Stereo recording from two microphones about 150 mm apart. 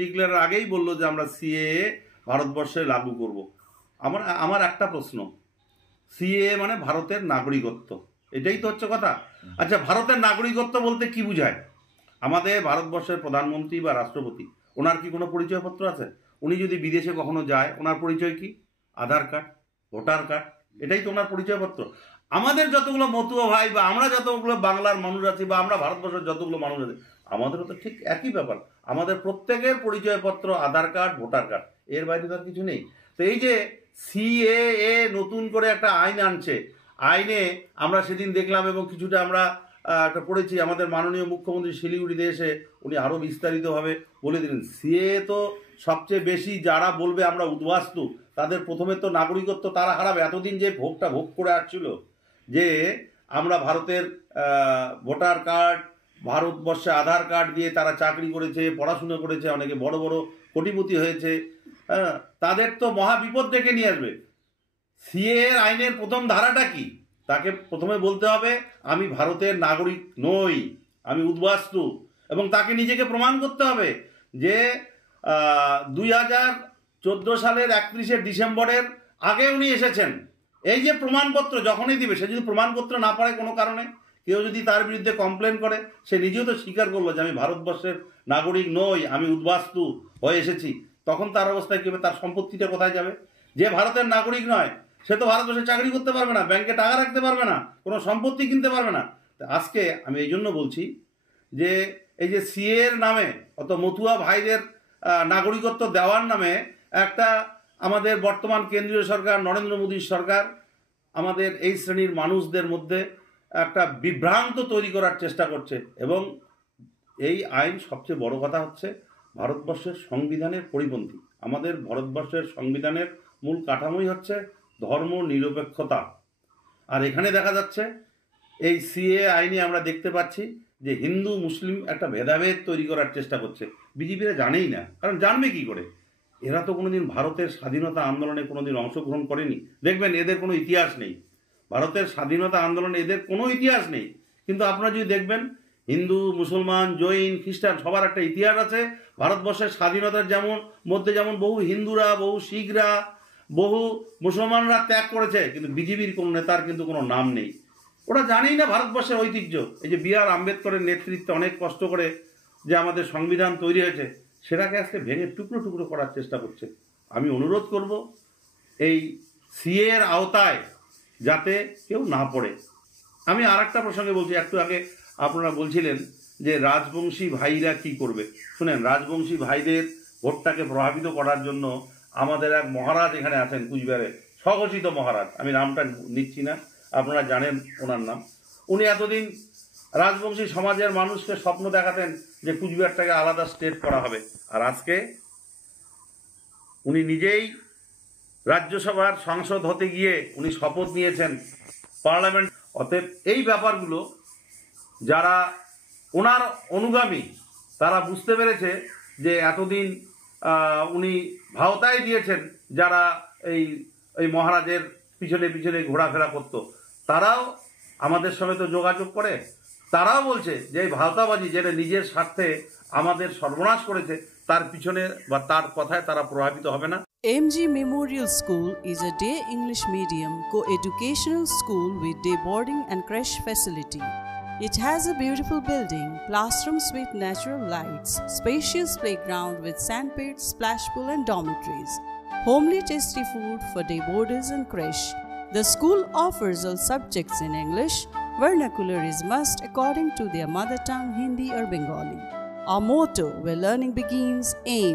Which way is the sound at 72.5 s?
40° left (ahead or behind).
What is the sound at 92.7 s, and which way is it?
A man's voice, 35° left (ahead or behind).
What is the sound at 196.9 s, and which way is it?
A man's voice, centre (ahead or behind).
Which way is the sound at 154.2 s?
45° left (ahead or behind).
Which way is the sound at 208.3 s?
30° left (ahead or behind).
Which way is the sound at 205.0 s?
30° left (ahead or behind).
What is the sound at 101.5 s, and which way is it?
Speech, 45° left (ahead or behind).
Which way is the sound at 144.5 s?
45° left (ahead or behind).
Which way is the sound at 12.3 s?
40° left (ahead or behind).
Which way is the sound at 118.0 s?
40° left (ahead or behind).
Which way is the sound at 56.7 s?
45° left (ahead or behind).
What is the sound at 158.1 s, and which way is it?
Speech, 40° left (ahead or behind).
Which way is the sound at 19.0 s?
45° left (ahead or behind).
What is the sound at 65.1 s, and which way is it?
Speech, 45° left (ahead or behind).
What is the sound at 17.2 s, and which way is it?
A man's voice, 20° left (ahead or behind).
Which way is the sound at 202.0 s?
15° left (ahead or behind).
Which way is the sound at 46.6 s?
45° left (ahead or behind).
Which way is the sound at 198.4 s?
Centre (ahead or behind).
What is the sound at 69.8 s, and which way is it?
Speech, 40° left (ahead or behind).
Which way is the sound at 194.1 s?
5° left (ahead or behind).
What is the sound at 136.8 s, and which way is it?
Speech, 45° left (ahead or behind).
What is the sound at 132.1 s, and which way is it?
Speech, 45° left (ahead or behind).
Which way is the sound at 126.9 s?
45° left (ahead or behind).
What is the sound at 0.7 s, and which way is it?
A man's voice, 45° left (ahead or behind).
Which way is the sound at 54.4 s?
45° left (ahead or behind).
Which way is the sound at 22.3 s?
45° left (ahead or behind).